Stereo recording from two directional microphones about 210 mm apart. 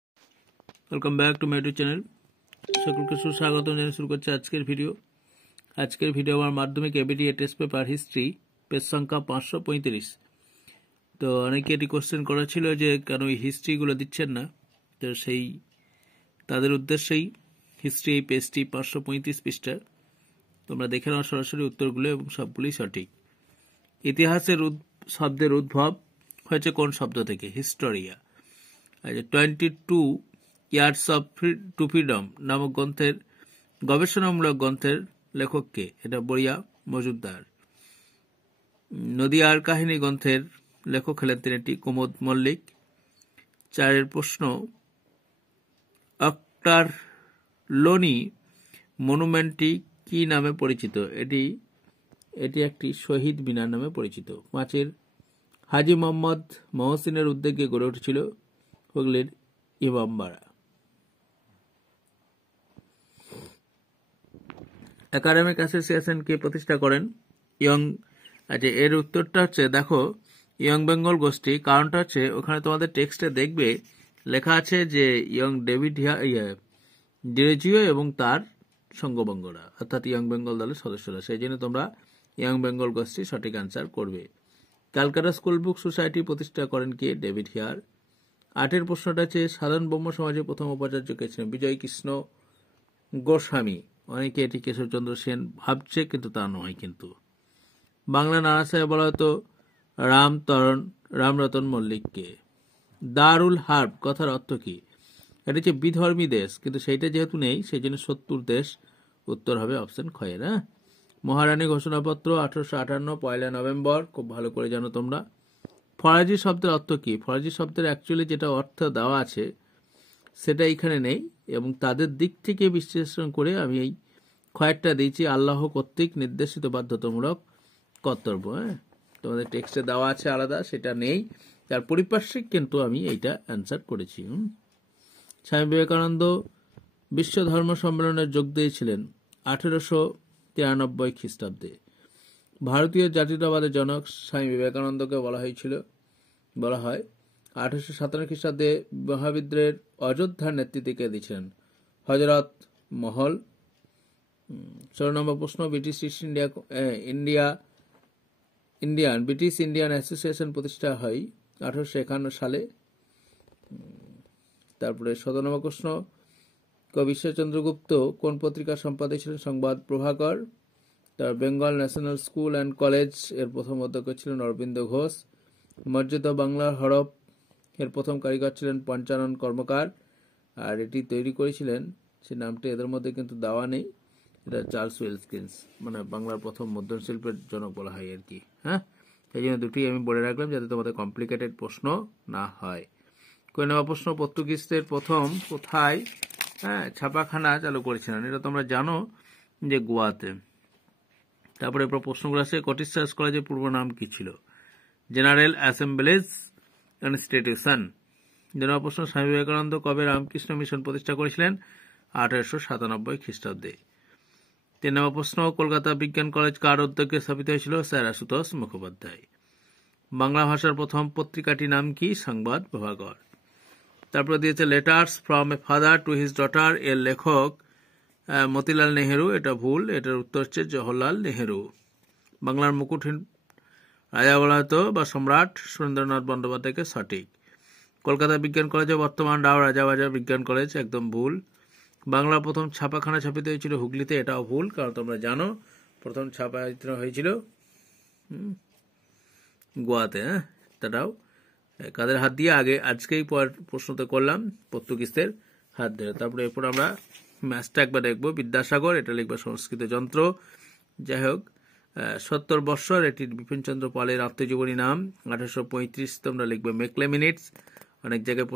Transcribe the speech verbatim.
Welcome back to my YouTube channel सकलके सुस्वागतम जानिয়ে शुरू करছি আজকের ভিডিও আজকের ভিডিও আমার মাধ্যমিক ABT test paper history page সংখ্যা পাঁচশো পঁয়ত্রিশ। তো অনেকে এটি কোশ্চেন করা ছিল যে কেন এই হিস্ট্রিগুলো দিচ্ছেন না, তো সেই তাদের উদ্দেশ্যেই হিস্ট্রি এই পেজটি পাঁচশো পঁয়ত্রিশ পৃষ্ঠা, তোমরা দেখে নাও সরাসরি উত্তরগুলো এবং সবগুলোই সঠিক। ইতিহাসের শব্দের উদ্ভব হয়েছে কোন শব্দ থেকে? হিস্টোরিয়া। আচ্ছা, twenty two years of two freedom নামক গ্রন্থের গবেষণামূলক গ্রন্থের লেখককে? এটা বড়িয়া মজুমদার। নদিয়ার কাহিনী গ্রন্থের লেখক হলেন তিনি এটি কুমুদ মল্লিক। চারের প্রশ্ন, অক্টারলোনি মনুমেন্টটি কি নামে পরিচিত? এটি এটি একটি শহীদ মিনার নামে পরিচিত। পাঁচের, হাজী মোহাম্মদ মহসিনের উদ্যোগে গড়ে উঠেছিল হুগলির ইমামবাড়া। একাডেমিক অ্যাসোসিয়েশন কে প্রতিষ্ঠা করেন? ইয়ং। আচ্ছা, এর উত্তরটা হচ্ছে, দেখো ইয়ং বেঙ্গল গোষ্ঠী, কারণটা হচ্ছে ওখানে তোমাদের টেক্সটে দেখবে লেখা আছে যে ইয়ং ডেভিড ডিরেজিও এবং তার সঙ্গবঙ্গরা, অর্থাৎ ইয়ং বেঙ্গল দলের সদস্যরা, সেই জন্য তোমরা ইয়ং বেঙ্গল গোষ্ঠী সঠিক অ্যান্সার করবে। ক্যালকাটা স্কুল বুক সোসাইটি প্রতিষ্ঠা করেন কে? David here. আটের প্রশ্নটা হচ্ছে, সাধারণ ব্রহ্ম সমাজের প্রথম উপাচার্য কে ছিলেন? বিজয় কৃষ্ণ গোস্বামী। অনেকে এটি কেশবচন্দ্র সেন ভাবছে, কিন্তু তা নয়। কিন্তু বাংলা নানা সাহেব বলা হতো রামতরণ রামরতন মল্লিককে। দারুল হার্ব কথার অর্থ কি? এটা হচ্ছে বিধর্মী দেশ, কিন্তু সেইটা যেহেতু নেই সেই জন্য সত্তর দেশ উত্তর হবে অপশন খয়ের। হ্যাঁ, মহারানী ঘোষণাপত্র আঠারোশো আটান্ন পয়লা নভেম্বর, খুব ভালো করে জানো তোমরা। ফরাজি শব্দের অর্থ কি? ফরাজি শব্দের অ্যাকচুয়ালি যেটা অর্থ দেওয়া আছে সেটা এখানে নেই, এবং তাদের দিক থেকে বিশ্লেষণ করে আমি এই খয়েরটা দিয়েছি, আল্লাহ কর্তৃক নির্দেশিত বাধ্যতামূলক কর্তব্য। হ্যাঁ, তোমাদের টেক্সটে দেওয়া আছে আলাদা, সেটা নেই, তার পরিপার্শ্বিক কিন্তু আমি এইটা অ্যান্সার করেছি। স্বামী বিবেকানন্দ বিশ্ব ধর্ম সম্মেলনে যোগ দিয়েছিলেন আঠেরোশো তিরানব্বই খ্রিস্টাব্দে। ভারতীয় জাতীয়তাবাদের জনক স্বামী বিবেকানন্দকে বলা হয়েছিল বলা হয় আঠারোশো সাতান্ন খ্রিস্টাব্দে মহাবিদ্রোহের অযোধ্যার নেতৃত্বে কে দিয়েছিলেন? হযরত মহল। ষোলো নম্বর প্রশ্ন, British east India India Indian British Indian association প্রতিষ্ঠা হয় আঠারোশো একান্ন সালে। তারপরে সতেরো নম্বর প্রশ্ন, কবি ঈশ্বরচন্দ্রগুপ্ত কোন পত্রিকার সম্পাদক ছিলেন? সংবাদ প্রভাকর। তার Bengal national school and college এর প্রথম অধ্যক্ষ ছিলেন অরবিন্দ ঘোষ। মর্যাদা বাংলার হরফ এর প্রথম কারিগর ছিলেন পঞ্চানন কর্মকার, আর এটি তৈরি করেছিলেন, সে নামটি এদের মধ্যে কিন্তু দেওয়া নেই, এটা চার্লস উইলকিন্স, মানে বাংলার প্রথম মুদ্রণ শিল্পের জনক বলা হয় আর কি। হ্যাঁ, সেই জন্য দুটি আমি বলে রাখলাম যাতে তোমাদের কমপ্লিকেটেড প্রশ্ন না হয়। কই নম্বর প্রশ্ন, পর্তুগিজদের প্রথম কোথায় হ্যাঁ ছাপাখানা চালু করেছিলেন? এটা তোমরা জানো যে গোয়াতে। তারপরে প্রশ্নগুলো আছে, কটিশ চার্চ কলেজের পূর্ব নাম কি ছিল? General Assembly's institution. দুই নম্বর প্রশ্ন, স্বামী বিবেকানন্দ কবে রামকৃষ্ণ মিশন প্রতিষ্ঠা করেছিলেন? আঠারোশো সাতানব্বই খ্রিস্টাব্দে। তিন নম্বর প্রশ্ন, কলকাতা বিজ্ঞান কলেজ কার উদ্যোগে স্থাপিত হয়েছিল? স্যার আশুতোষ মুখোপাধ্যায়। বাংলা ভাষার প্রথম পত্রিকাটির নাম কি? সংবাদ প্রভাকর। তারপরে দিয়েছে letters from a father to his daughter, এর লেখক মতিলাল নেহেরু। এটা ভুল, এটার উত্তর হচ্ছে জওহরলাল নেহেরু। বাংলার মুকুটহীন রাজা বলা হতো বা সম্রাট সুরেন্দ্রনাথ বন্দ্যোপাধ্যায়কে, সঠিক। কলকাতা বিজ্ঞান কলেজে বর্তমান রাও রাজাবাজার বিজ্ঞান কলেজ, একদম ভুল। বাংলার প্রথম ছাপাখানা ছাপিত হয়েছিল হুগলিতে, এটাও ভুল, কারণ তোমরা জানো প্রথম ছাপা হয়েছিল গোয়াতে। হ্যাঁ, তাটাও কাদের হাত দিয়ে? আগে আজকেই প্রশ্নতে করলাম পর্তুগিজদের হাত ধরে। তারপরে এরপর আমরা ম্যাচটা একবার দেখবো। বিদ্যাসাগর, এটা লিখবে সংস্কৃত যন্ত্র। যাই হোক, সত্তর বৎসর, এটি বিপিনচন্দ্র পালের আত্মজীবনী নাম। আঠারোশো পঁয়ত্রিশ তোমরা লিখবে মেকলে মিনিটস, অনেক জায়গায়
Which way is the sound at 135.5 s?
20° left (ahead or behind).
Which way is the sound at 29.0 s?
5° left (ahead or behind).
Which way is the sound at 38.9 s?
Centre (ahead or behind).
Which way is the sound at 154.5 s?
20° left (ahead or behind).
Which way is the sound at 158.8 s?
20° left (ahead or behind).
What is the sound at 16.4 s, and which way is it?
Speech, centre (ahead or behind).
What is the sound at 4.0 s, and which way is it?
Speech, 10° left (ahead or behind).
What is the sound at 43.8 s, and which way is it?
Speech, 5° left (ahead or behind).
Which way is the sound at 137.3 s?
25° left (ahead or behind).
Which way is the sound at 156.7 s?
20° left (ahead or behind).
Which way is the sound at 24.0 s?
10° left (ahead or behind).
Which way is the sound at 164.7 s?
20° left (ahead or behind).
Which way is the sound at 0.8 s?
10° left (ahead or behind).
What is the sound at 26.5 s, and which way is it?
Speech, 5° left (ahead or behind).